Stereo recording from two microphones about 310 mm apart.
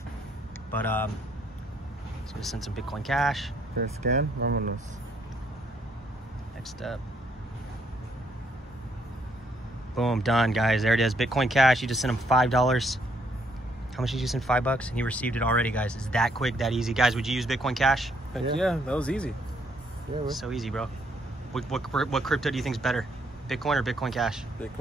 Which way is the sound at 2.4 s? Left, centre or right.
Centre.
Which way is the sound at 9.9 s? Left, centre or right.
Centre.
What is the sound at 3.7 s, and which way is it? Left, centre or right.
Speech, right.